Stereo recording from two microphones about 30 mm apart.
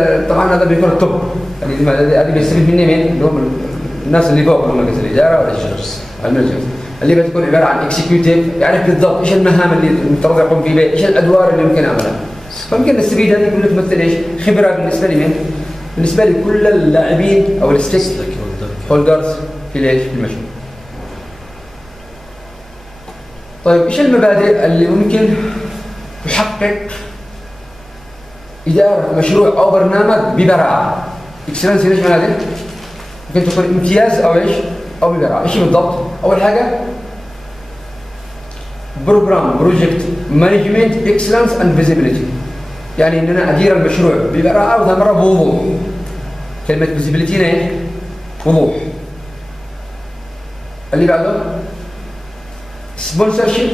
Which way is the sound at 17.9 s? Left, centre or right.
Centre.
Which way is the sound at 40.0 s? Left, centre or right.
Centre.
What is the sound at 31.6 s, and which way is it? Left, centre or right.
A man's voice, centre.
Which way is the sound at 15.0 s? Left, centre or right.
Centre.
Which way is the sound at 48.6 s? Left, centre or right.
Left.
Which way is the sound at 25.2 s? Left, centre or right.
Centre.